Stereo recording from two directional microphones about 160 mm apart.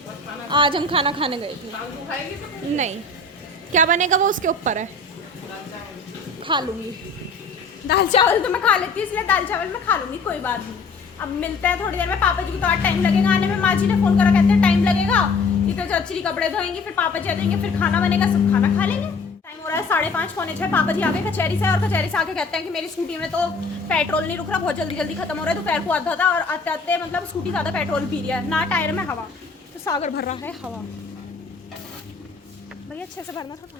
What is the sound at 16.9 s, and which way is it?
A woman's voice, 10° left (ahead or behind).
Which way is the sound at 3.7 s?
50° right (ahead or behind).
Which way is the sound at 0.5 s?
30° right (ahead or behind).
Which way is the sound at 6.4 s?
30° right (ahead or behind).